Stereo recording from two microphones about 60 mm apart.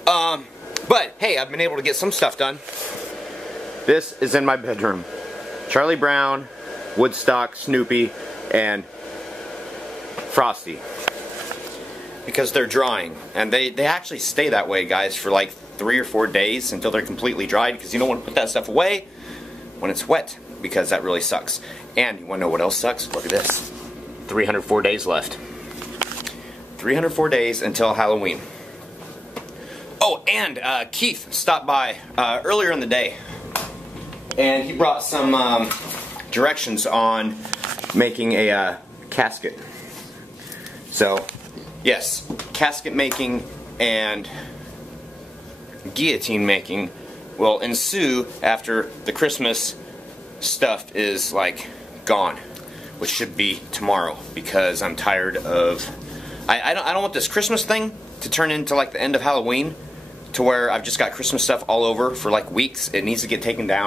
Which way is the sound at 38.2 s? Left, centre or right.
Right.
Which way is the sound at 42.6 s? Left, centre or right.
Centre.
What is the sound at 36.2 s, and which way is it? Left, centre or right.
Speech, centre.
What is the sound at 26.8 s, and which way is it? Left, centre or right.
Speech, centre.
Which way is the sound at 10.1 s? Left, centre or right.
Centre.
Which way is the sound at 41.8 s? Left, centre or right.
Centre.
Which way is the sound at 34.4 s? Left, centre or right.
Left.